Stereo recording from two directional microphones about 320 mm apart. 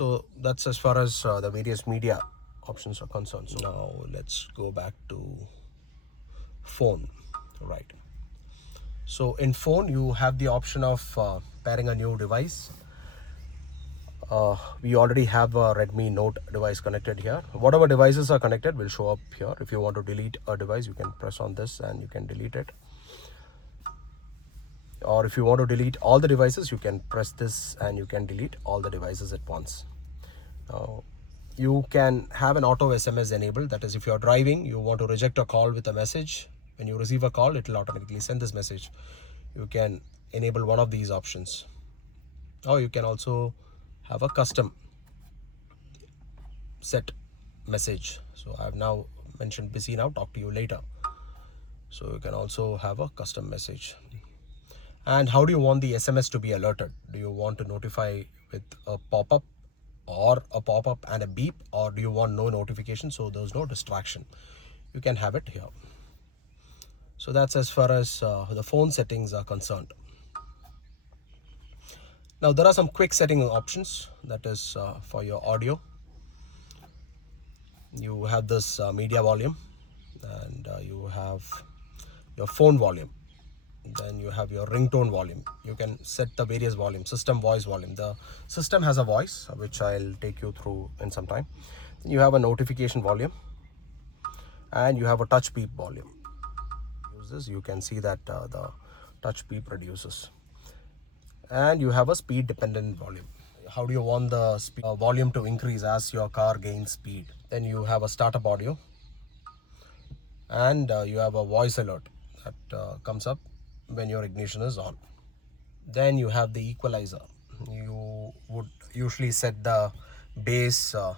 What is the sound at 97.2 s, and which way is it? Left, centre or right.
Speech, centre.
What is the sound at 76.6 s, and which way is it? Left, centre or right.
Creak, left.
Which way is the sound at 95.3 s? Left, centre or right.
Centre.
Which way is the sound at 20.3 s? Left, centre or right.
Centre.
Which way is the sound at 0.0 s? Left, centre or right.
Left.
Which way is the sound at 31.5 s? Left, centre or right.
Centre.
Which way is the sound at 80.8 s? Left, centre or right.
Centre.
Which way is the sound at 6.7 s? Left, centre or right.
Left.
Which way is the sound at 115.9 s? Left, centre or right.
Centre.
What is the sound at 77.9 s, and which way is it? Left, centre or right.
Speech, centre.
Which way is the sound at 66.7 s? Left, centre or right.
Left.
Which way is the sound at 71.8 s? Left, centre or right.
Centre.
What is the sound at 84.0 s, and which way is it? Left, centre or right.
Speech, centre.